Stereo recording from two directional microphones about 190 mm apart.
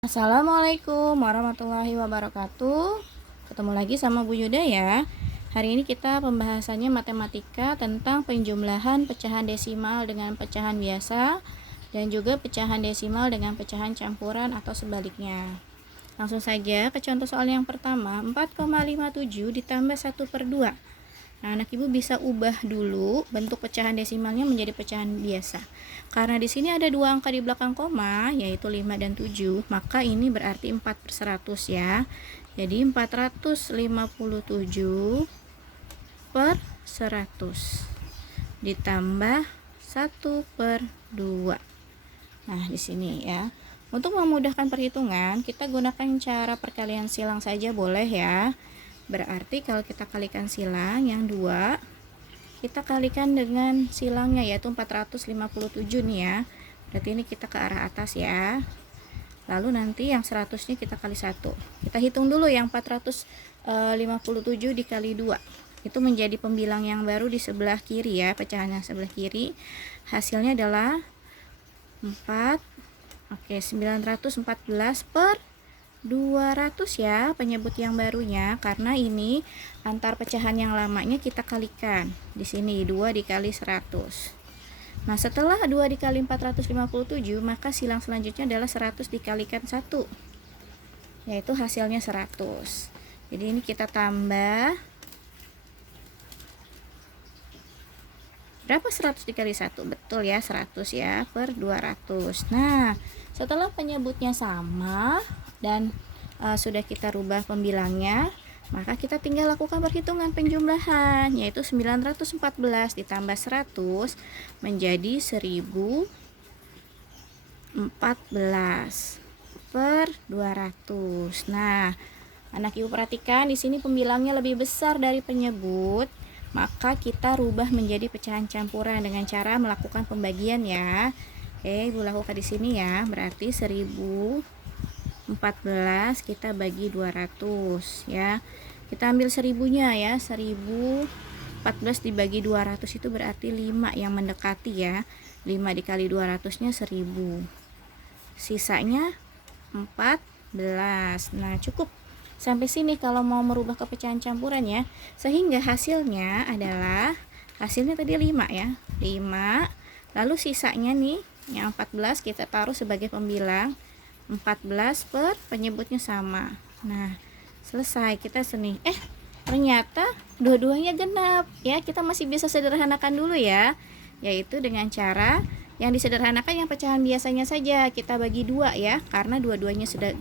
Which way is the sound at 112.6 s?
40° right (ahead or behind).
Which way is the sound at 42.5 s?
30° right (ahead or behind).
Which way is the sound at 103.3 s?
30° right (ahead or behind).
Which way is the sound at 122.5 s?
35° right (ahead or behind).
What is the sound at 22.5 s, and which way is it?
Speech, 40° right (ahead or behind).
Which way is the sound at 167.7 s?
45° right (ahead or behind).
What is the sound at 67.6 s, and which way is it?
Speech, 55° right (ahead or behind).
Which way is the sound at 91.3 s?
45° right (ahead or behind).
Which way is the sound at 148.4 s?
50° right (ahead or behind).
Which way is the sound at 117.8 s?
50° right (ahead or behind).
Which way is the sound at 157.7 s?
45° right (ahead or behind).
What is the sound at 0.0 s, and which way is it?
Speech, 25° right (ahead or behind).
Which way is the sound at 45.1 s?
35° right (ahead or behind).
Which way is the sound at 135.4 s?
55° right (ahead or behind).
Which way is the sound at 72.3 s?
55° right (ahead or behind).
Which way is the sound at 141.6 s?
50° right (ahead or behind).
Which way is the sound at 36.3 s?
50° right (ahead or behind).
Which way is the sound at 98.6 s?
55° right (ahead or behind).